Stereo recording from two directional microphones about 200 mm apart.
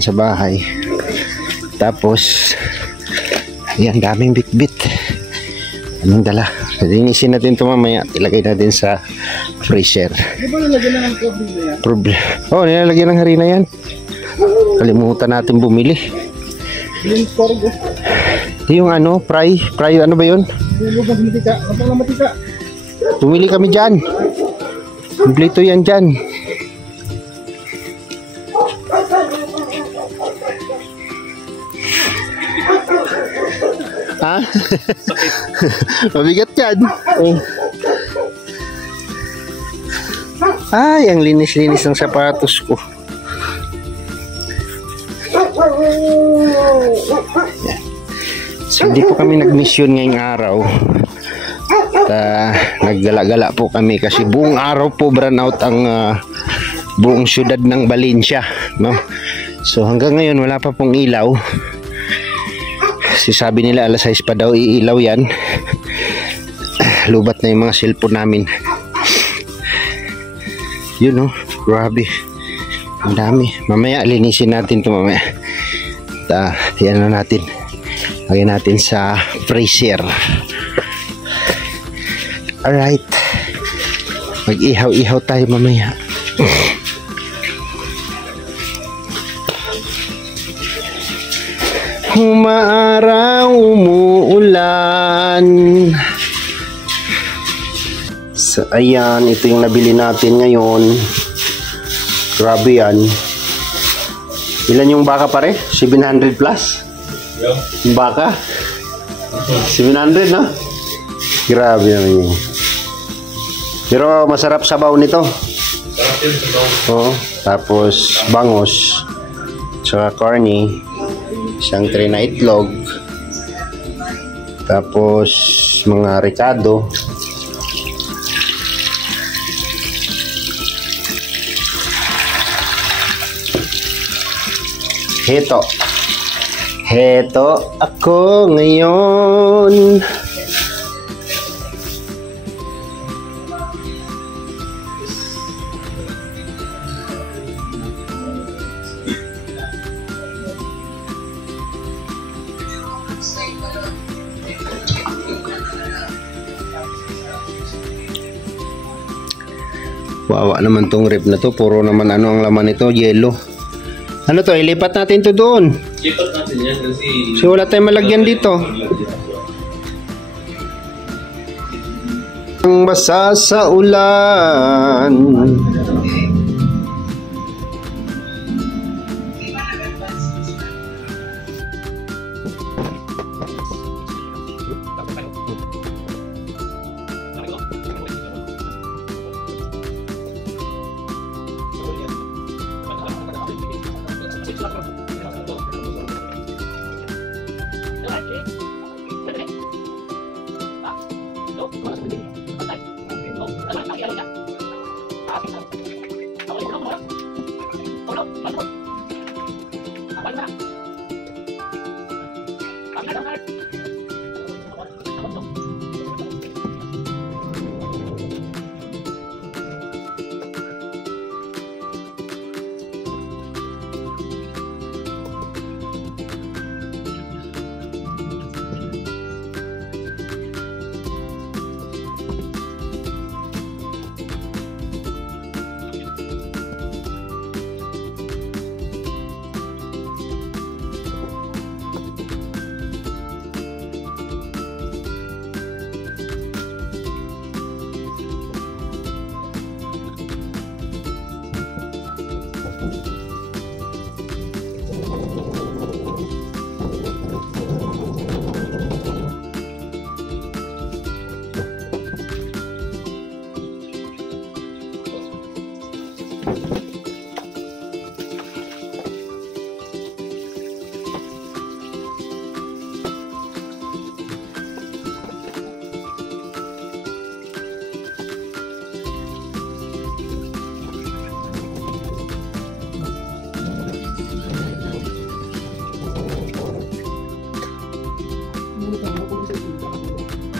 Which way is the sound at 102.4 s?
5° right (ahead or behind).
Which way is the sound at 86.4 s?
5° right (ahead or behind).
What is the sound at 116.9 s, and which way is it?
Rub, 10° left (ahead or behind).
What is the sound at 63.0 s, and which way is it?
Dog, 15° right (ahead or behind).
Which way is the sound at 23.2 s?
25° right (ahead or behind).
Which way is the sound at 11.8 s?
5° right (ahead or behind).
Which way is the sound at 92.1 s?
Centre (ahead or behind).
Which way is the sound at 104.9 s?
Centre (ahead or behind).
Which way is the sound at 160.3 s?
5° right (ahead or behind).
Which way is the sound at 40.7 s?
Centre (ahead or behind).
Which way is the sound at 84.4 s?
10° right (ahead or behind).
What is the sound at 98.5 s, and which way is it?
Speech, 5° right (ahead or behind).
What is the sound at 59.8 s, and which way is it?
Speech, 20° right (ahead or behind).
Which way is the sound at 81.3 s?
20° right (ahead or behind).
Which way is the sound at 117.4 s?
Centre (ahead or behind).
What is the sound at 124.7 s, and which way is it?
Speech, 5° right (ahead or behind).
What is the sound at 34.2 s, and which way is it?
Speech, 35° left (ahead or behind).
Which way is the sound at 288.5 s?
Centre (ahead or behind).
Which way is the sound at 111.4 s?
10° right (ahead or behind).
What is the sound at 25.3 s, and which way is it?
Speech, 10° right (ahead or behind).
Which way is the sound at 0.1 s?
20° right (ahead or behind).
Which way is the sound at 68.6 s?
15° right (ahead or behind).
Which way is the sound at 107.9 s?
25° right (ahead or behind).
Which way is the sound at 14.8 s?
15° right (ahead or behind).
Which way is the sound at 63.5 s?
5° right (ahead or behind).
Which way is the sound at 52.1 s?
5° left (ahead or behind).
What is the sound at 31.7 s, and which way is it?
Music, 10° right (ahead or behind).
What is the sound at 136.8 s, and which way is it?
Speech, 10° right (ahead or behind).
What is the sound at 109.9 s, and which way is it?
Speech, 25° right (ahead or behind).